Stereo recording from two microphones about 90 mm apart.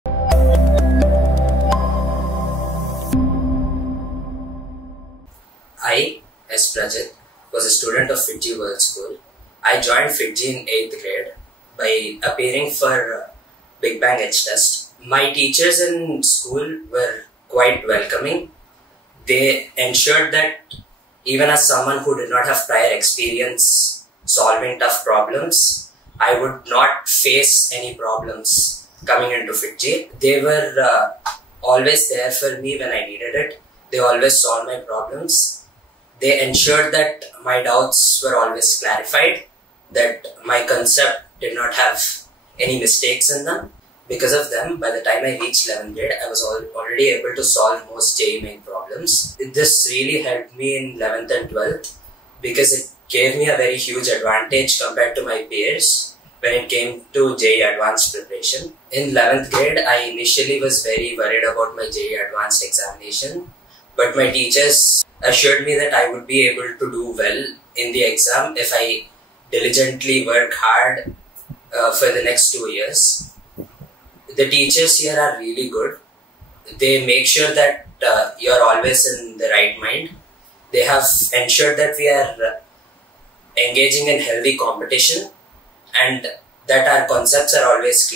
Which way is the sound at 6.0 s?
5° left (ahead or behind).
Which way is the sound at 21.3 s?
Centre (ahead or behind).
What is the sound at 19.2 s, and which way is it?
Speech, centre (ahead or behind).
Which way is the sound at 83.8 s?
15° left (ahead or behind).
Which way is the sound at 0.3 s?
Centre (ahead or behind).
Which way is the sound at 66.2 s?
Centre (ahead or behind).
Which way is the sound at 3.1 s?
Centre (ahead or behind).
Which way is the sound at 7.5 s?
5° left (ahead or behind).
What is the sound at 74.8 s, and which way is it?
Speech, 15° left (ahead or behind).